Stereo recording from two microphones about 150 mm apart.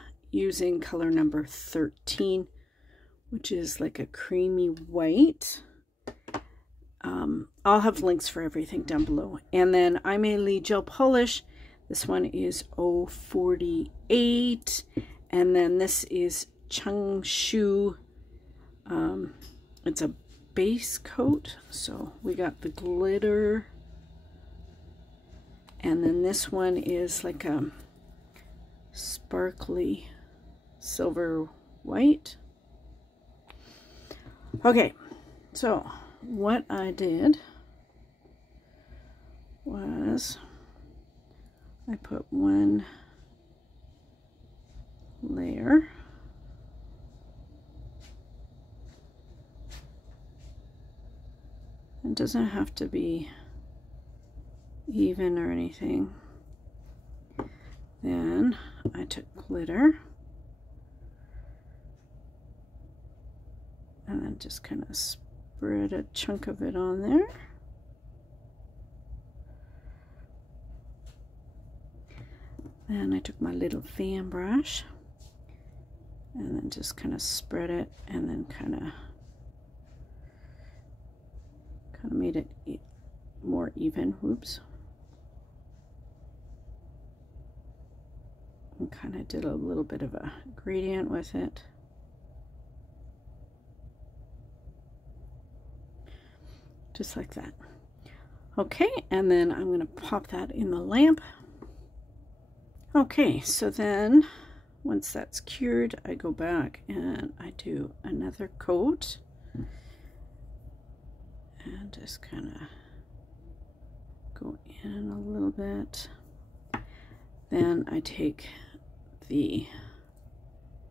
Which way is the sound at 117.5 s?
5° left (ahead or behind).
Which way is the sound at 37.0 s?
25° left (ahead or behind).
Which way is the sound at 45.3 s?
Centre (ahead or behind).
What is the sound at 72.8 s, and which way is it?
Speech, 10° left (ahead or behind).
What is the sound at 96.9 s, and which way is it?
A woman's voice, 5° left (ahead or behind).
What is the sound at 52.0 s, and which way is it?
Speech, centre (ahead or behind).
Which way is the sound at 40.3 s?
Centre (ahead or behind).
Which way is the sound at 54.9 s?
Centre (ahead or behind).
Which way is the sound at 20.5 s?
Centre (ahead or behind).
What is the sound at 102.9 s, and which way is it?
A woman's voice, 5° left (ahead or behind).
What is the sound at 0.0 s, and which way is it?
Speech, centre (ahead or behind).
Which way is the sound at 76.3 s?
Centre (ahead or behind).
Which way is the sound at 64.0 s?
Centre (ahead or behind).